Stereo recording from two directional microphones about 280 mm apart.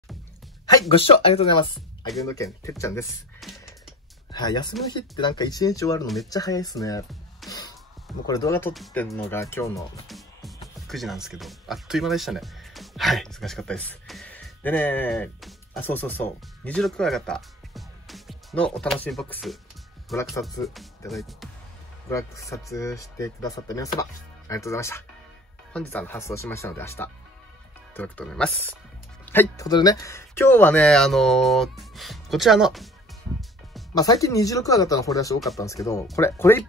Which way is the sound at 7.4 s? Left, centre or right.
Centre.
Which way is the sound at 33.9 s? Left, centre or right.
Centre.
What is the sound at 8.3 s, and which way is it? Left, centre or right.
Speech, centre.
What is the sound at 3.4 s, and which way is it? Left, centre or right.
Music, centre.